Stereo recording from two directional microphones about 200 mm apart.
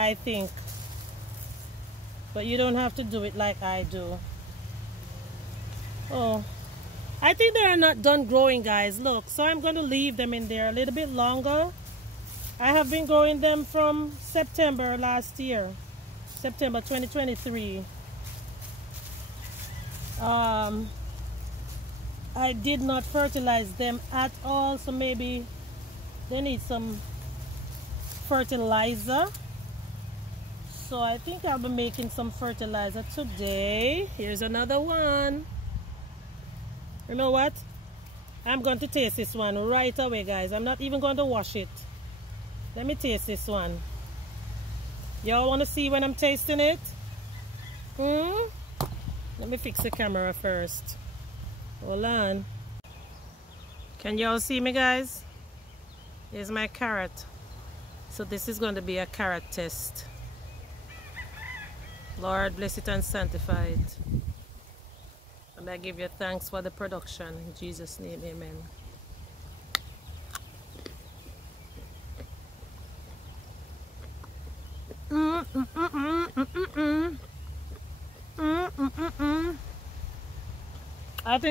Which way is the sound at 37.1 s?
35° right (ahead or behind).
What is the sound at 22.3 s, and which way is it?
Speech, 30° right (ahead or behind).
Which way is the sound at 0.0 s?
30° right (ahead or behind).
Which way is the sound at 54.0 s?
Centre (ahead or behind).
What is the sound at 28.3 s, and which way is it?
Speech, 30° right (ahead or behind).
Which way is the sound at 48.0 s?
35° right (ahead or behind).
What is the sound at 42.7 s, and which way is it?
Speech, 30° right (ahead or behind).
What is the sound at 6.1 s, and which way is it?
Speech, 30° right (ahead or behind).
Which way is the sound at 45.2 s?
30° right (ahead or behind).